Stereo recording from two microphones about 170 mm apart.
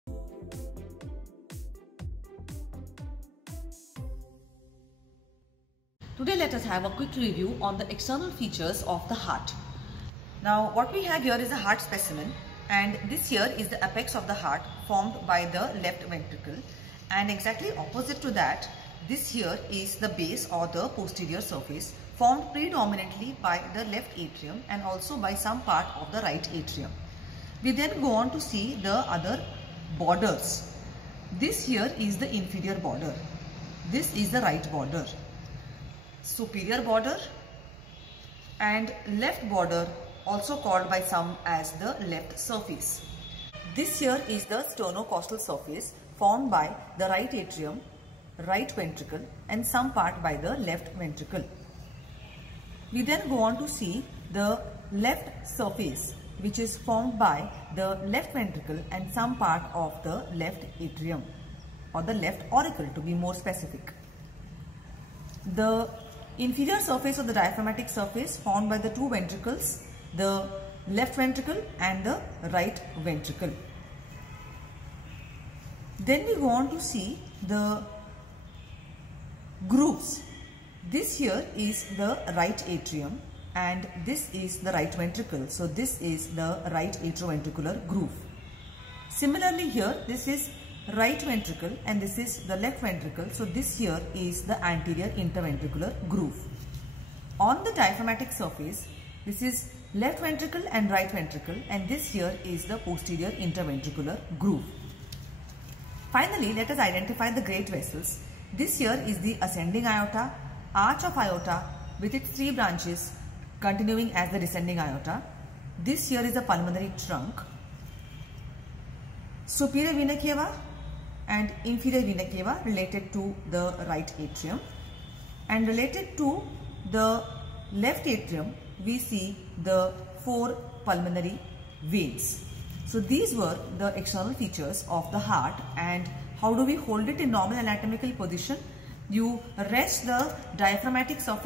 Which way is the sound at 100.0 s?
10° right (ahead or behind).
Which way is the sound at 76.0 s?
15° right (ahead or behind).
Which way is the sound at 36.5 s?
10° right (ahead or behind).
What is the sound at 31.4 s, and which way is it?
A woman's voice, 15° right (ahead or behind).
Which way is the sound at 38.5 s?
15° right (ahead or behind).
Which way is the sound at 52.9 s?
10° right (ahead or behind).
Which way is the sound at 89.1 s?
15° right (ahead or behind).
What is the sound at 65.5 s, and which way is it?
A woman's voice, 10° right (ahead or behind).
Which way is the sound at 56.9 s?
10° right (ahead or behind).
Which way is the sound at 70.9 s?
15° right (ahead or behind).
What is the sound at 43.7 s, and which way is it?
A woman's voice, 10° right (ahead or behind).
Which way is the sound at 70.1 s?
15° right (ahead or behind).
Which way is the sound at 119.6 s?
15° right (ahead or behind).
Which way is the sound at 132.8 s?
15° right (ahead or behind).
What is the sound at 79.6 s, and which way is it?
A woman's voice, 15° right (ahead or behind).